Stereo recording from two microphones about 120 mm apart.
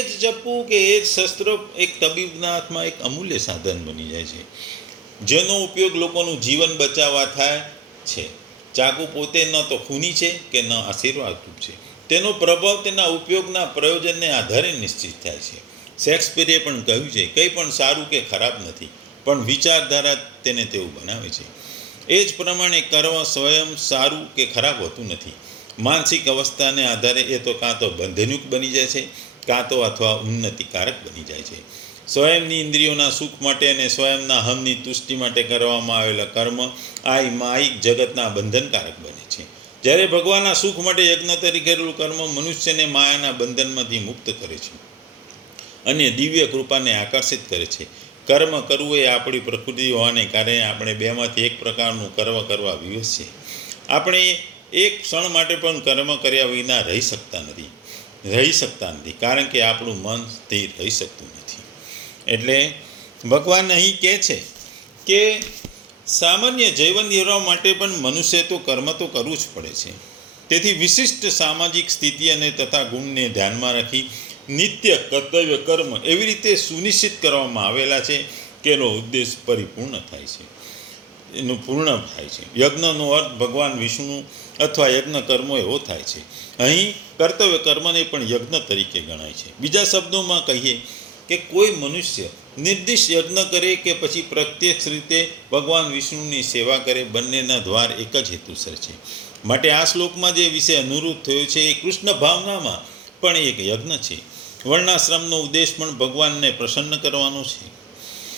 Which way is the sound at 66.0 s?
55° right (ahead or behind).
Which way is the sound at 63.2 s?
40° right (ahead or behind).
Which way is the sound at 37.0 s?
50° right (ahead or behind).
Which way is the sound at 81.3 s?
45° right (ahead or behind).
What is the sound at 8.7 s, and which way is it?
A man's voice, 50° right (ahead or behind).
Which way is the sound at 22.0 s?
50° right (ahead or behind).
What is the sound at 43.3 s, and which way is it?
A man's voice, 55° right (ahead or behind).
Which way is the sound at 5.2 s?
50° right (ahead or behind).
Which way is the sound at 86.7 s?
50° right (ahead or behind).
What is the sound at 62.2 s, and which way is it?
A man's voice, 55° right (ahead or behind).